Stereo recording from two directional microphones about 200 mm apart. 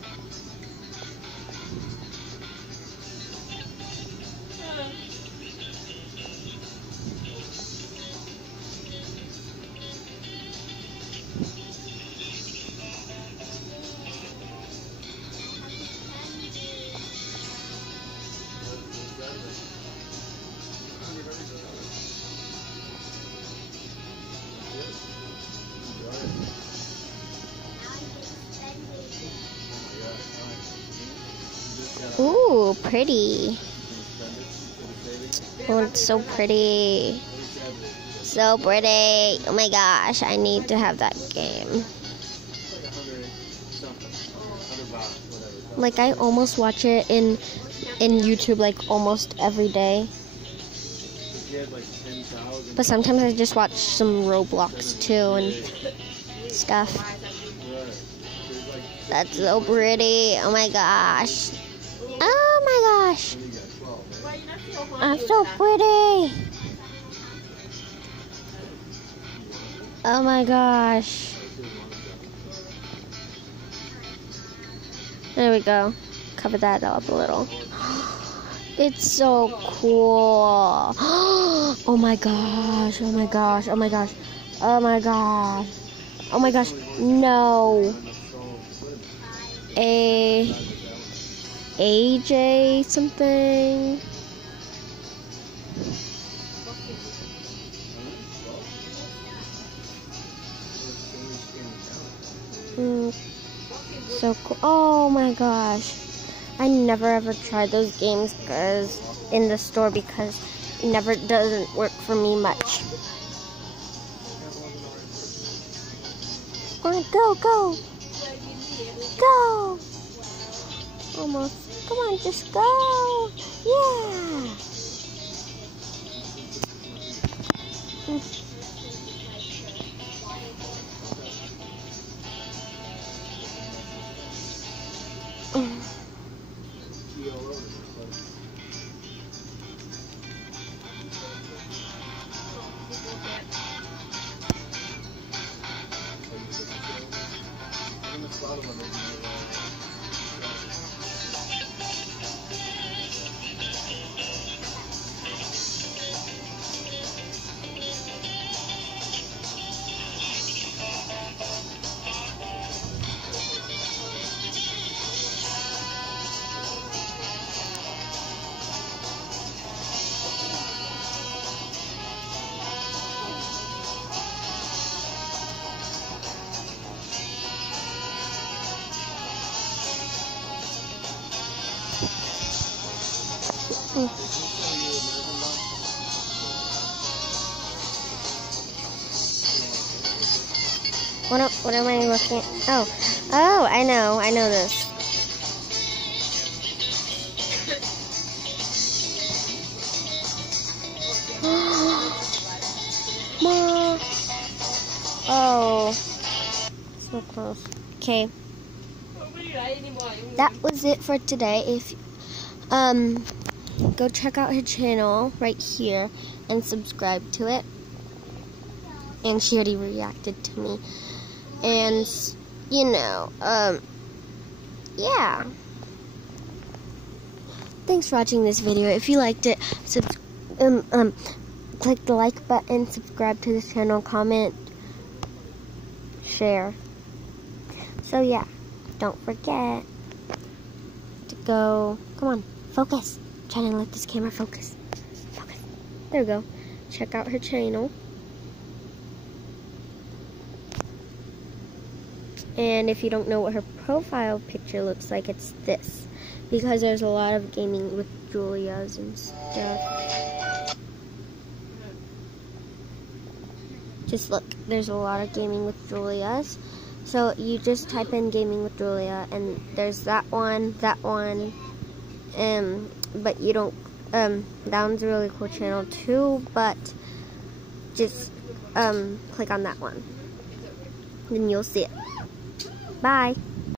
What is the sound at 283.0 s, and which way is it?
Speech, 10° right (ahead or behind).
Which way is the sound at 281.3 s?
10° right (ahead or behind).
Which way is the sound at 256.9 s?
35° right (ahead or behind).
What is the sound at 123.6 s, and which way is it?
Speech, 15° right (ahead or behind).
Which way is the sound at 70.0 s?
40° right (ahead or behind).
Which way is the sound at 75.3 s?
45° right (ahead or behind).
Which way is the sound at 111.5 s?
Centre (ahead or behind).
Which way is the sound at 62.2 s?
45° right (ahead or behind).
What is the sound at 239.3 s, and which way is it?
A woman's voice, 10° right (ahead or behind).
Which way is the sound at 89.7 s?
45° right (ahead or behind).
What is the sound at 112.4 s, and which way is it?
Speech, 25° right (ahead or behind).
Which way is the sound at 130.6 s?
5° left (ahead or behind).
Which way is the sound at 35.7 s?
45° right (ahead or behind).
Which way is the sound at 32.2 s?
25° right (ahead or behind).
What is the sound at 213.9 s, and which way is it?
Speech, 45° right (ahead or behind).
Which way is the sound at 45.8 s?
45° right (ahead or behind).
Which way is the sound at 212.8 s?
15° right (ahead or behind).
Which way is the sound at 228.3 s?
25° right (ahead or behind).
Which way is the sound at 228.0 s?
40° right (ahead or behind).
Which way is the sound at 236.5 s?
10° right (ahead or behind).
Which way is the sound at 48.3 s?
30° right (ahead or behind).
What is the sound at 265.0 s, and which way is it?
Speech, 15° right (ahead or behind).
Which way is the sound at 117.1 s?
15° right (ahead or behind).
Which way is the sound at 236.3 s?
10° right (ahead or behind).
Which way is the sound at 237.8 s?
10° right (ahead or behind).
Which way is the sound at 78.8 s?
45° right (ahead or behind).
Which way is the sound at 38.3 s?
45° right (ahead or behind).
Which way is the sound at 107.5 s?
25° right (ahead or behind).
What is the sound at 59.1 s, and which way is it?
Speech, 40° right (ahead or behind).